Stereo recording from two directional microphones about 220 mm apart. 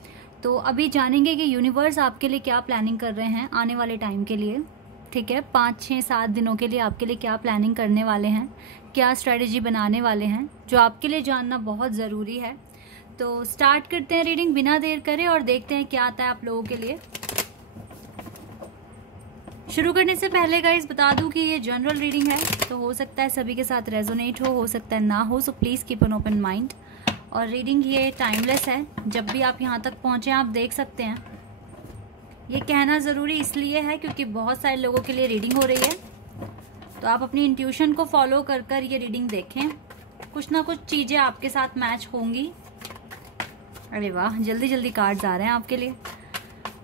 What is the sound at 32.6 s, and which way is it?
A woman's voice, 50° right (ahead or behind).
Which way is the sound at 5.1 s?
45° right (ahead or behind).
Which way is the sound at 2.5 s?
40° right (ahead or behind).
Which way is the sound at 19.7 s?
50° right (ahead or behind).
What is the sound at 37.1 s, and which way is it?
A woman's voice, 50° right (ahead or behind).